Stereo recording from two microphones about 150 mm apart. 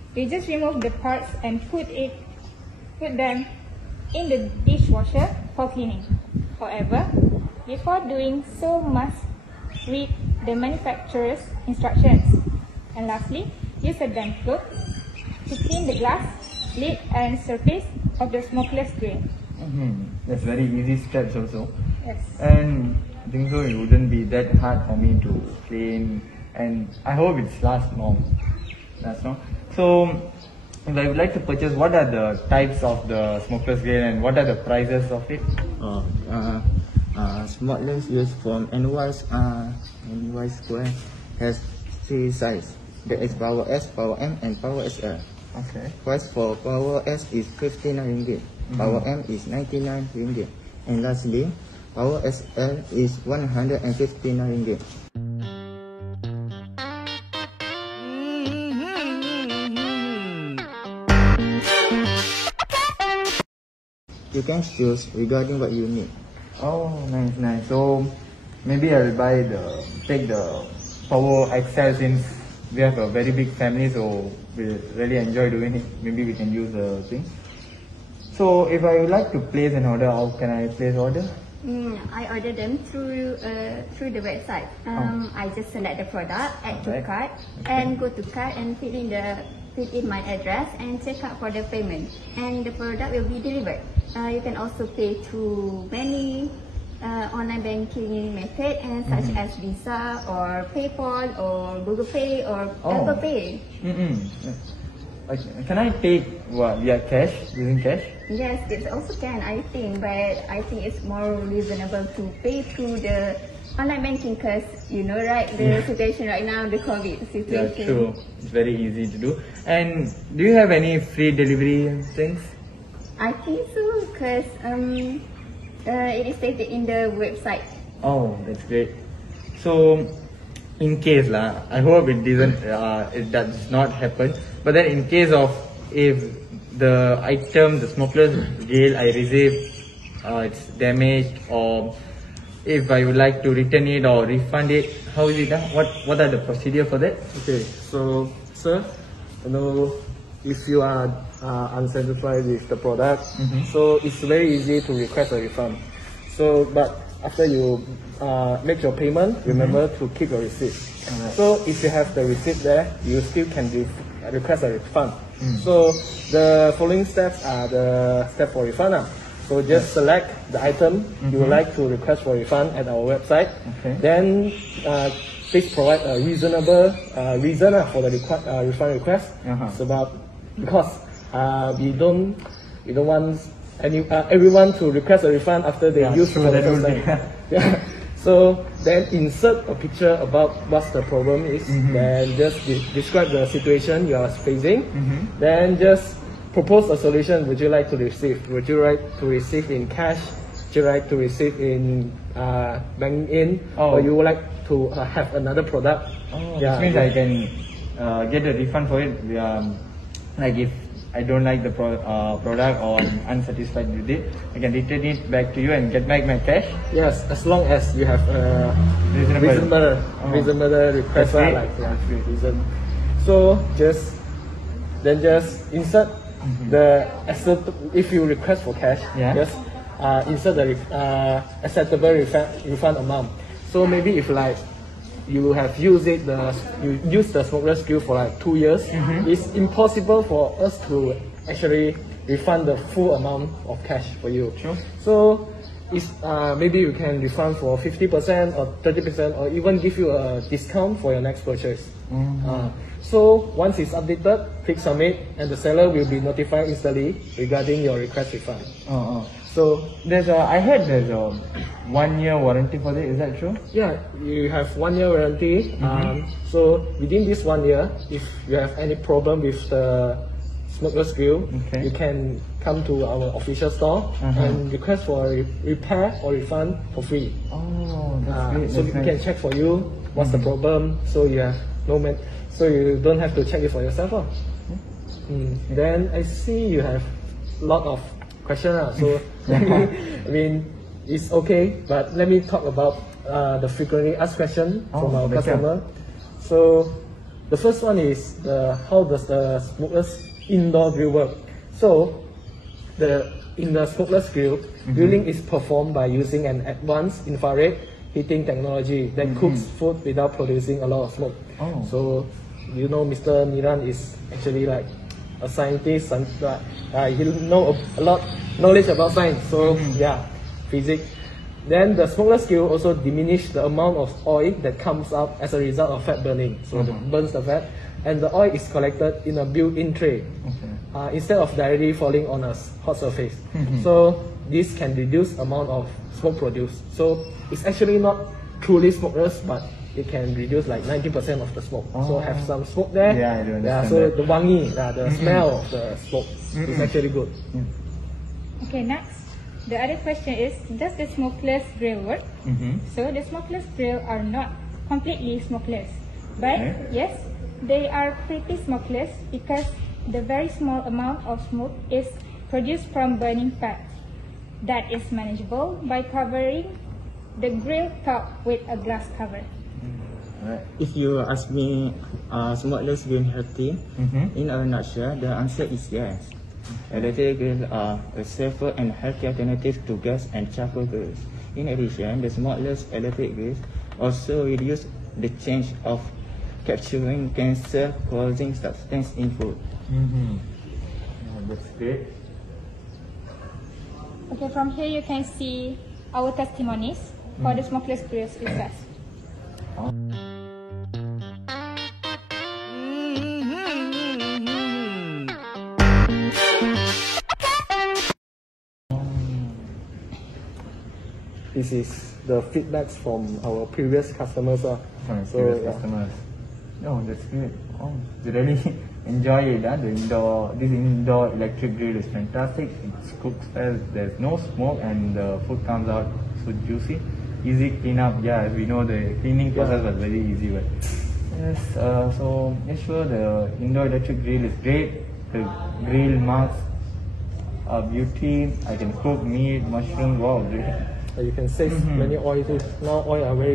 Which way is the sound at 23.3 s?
Centre (ahead or behind).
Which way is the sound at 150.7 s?
15° right (ahead or behind).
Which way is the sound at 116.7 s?
Centre (ahead or behind).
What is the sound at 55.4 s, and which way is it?
Music, centre (ahead or behind).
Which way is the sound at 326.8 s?
Centre (ahead or behind).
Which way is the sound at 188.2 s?
20° left (ahead or behind).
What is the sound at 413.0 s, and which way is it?
A woman's voice, centre (ahead or behind).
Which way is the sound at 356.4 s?
5° left (ahead or behind).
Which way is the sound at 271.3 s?
Centre (ahead or behind).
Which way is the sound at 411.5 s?
15° left (ahead or behind).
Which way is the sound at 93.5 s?
Centre (ahead or behind).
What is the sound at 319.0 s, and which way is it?
A man's voice, centre (ahead or behind).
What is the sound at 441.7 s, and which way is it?
A man's voice, centre (ahead or behind).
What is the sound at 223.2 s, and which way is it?
A man's voice, 5° right (ahead or behind).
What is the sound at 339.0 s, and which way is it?
A man's voice, centre (ahead or behind).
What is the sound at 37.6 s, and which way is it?
Speech, 25° left (ahead or behind).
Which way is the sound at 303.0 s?
Centre (ahead or behind).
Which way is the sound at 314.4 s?
Centre (ahead or behind).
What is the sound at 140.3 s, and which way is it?
A man's voice, centre (ahead or behind).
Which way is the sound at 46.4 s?
20° left (ahead or behind).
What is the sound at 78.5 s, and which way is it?
A man's voice, 5° right (ahead or behind).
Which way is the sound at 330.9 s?
Centre (ahead or behind).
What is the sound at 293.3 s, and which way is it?
Speech, centre (ahead or behind).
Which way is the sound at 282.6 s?
10° left (ahead or behind).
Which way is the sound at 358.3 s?
10° left (ahead or behind).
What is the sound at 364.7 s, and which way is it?
A woman's voice, 5° left (ahead or behind).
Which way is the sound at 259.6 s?
5° right (ahead or behind).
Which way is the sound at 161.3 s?
10° left (ahead or behind).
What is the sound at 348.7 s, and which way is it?
A man's voice, 5° left (ahead or behind).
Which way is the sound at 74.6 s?
5° right (ahead or behind).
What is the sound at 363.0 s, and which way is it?
A woman's voice, 15° left (ahead or behind).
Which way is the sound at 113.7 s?
5° right (ahead or behind).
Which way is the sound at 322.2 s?
Centre (ahead or behind).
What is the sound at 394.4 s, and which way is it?
A woman's voice, centre (ahead or behind).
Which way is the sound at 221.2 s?
5° right (ahead or behind).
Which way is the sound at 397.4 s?
Centre (ahead or behind).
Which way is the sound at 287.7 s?
Centre (ahead or behind).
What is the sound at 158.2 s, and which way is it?
A man's voice, 5° left (ahead or behind).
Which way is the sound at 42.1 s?
20° left (ahead or behind).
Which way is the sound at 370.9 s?
25° left (ahead or behind).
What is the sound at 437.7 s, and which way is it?
A man's voice, centre (ahead or behind).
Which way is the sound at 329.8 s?
15° left (ahead or behind).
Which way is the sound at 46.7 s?
20° left (ahead or behind).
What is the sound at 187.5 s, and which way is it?
A man's voice, centre (ahead or behind).